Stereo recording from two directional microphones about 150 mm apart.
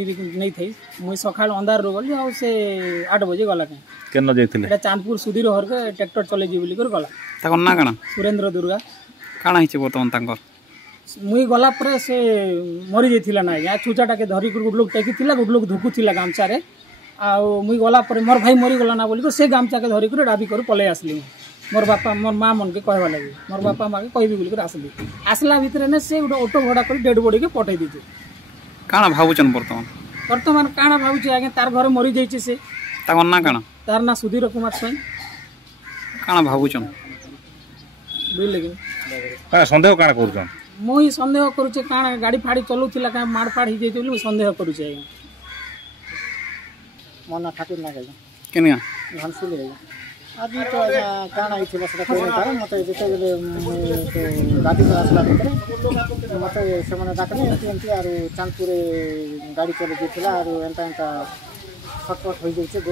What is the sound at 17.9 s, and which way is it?
Speech, 25° right (ahead or behind).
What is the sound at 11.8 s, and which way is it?
Speech, 20° right (ahead or behind).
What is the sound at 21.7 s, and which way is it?
Speech, 25° right (ahead or behind).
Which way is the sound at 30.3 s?
25° right (ahead or behind).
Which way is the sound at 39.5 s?
90° right.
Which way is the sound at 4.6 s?
20° right (ahead or behind).